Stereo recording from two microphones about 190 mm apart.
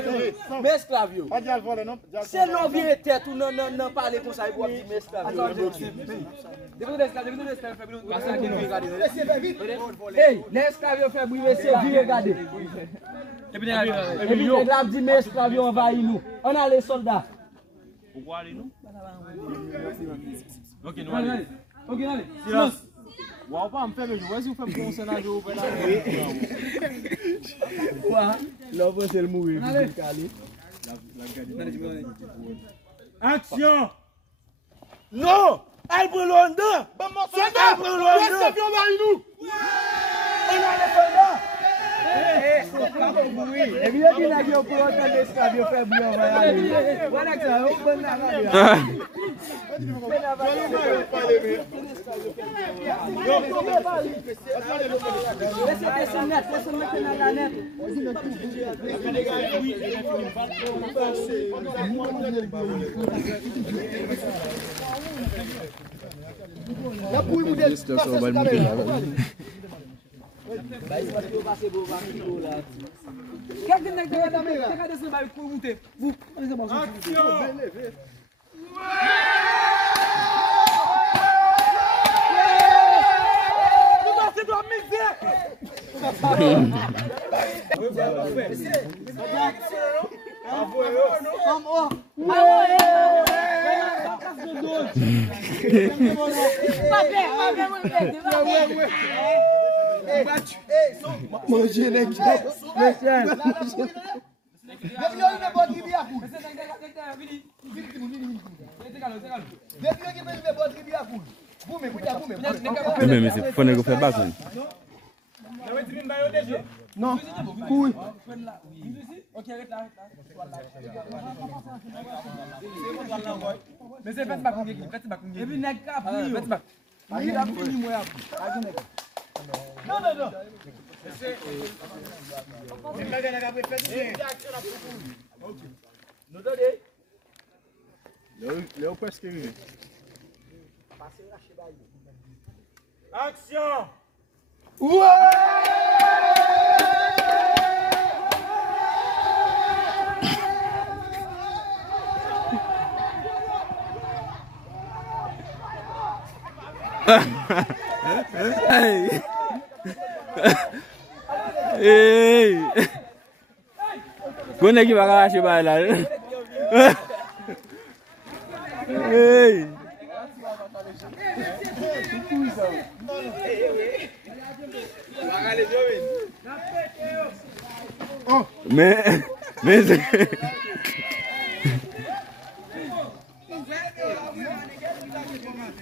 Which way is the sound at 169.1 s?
15° right (ahead or behind).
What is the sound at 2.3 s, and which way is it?
Speech, 15° right (ahead or behind).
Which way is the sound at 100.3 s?
60° right (ahead or behind).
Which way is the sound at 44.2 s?
55° right (ahead or behind).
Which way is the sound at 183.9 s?
45° right (ahead or behind).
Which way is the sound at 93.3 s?
Centre (ahead or behind).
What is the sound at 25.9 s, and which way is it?
Speech, 50° right (ahead or behind).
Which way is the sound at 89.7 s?
60° left (ahead or behind).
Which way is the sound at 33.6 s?
60° right (ahead or behind).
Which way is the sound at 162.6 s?
5° left (ahead or behind).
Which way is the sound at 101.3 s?
30° right (ahead or behind).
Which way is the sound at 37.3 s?
10° right (ahead or behind).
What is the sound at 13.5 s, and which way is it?
A man's voice, centre (ahead or behind).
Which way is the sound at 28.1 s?
55° right (ahead or behind).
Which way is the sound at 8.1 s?
60° right (ahead or behind).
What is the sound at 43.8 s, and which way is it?
Speech, 45° right (ahead or behind).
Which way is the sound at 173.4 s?
45° right (ahead or behind).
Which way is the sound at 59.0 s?
40° left (ahead or behind).